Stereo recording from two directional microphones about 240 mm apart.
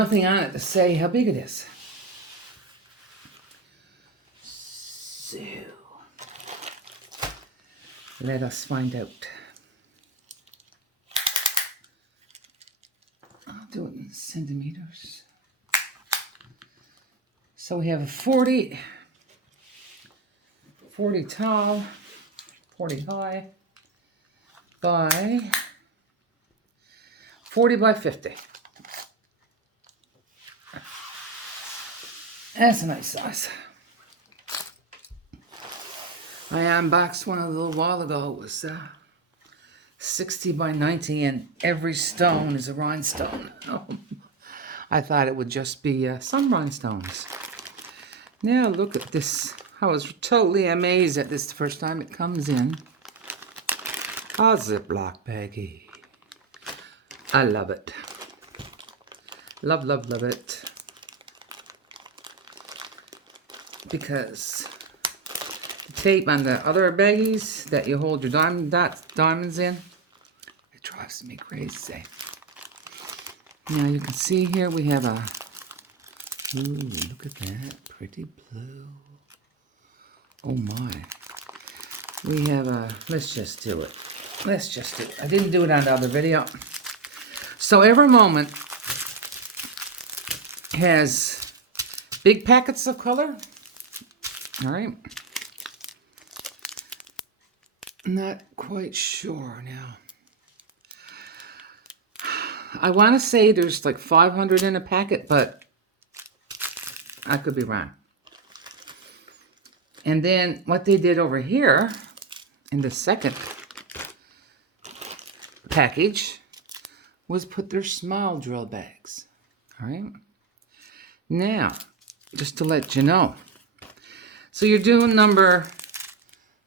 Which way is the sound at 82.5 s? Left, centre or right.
Right.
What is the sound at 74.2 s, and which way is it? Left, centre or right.
Speech, right.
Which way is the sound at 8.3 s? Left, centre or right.
Right.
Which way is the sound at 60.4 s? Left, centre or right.
Right.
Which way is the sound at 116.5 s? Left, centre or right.
Centre.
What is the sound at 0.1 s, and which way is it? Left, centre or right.
Speech, right.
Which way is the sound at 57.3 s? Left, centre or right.
Right.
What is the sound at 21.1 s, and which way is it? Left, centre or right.
Speech, right.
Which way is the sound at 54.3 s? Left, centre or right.
Right.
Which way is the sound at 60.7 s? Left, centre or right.
Centre.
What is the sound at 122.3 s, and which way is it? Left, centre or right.
Speech, right.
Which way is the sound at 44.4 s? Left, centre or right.
Right.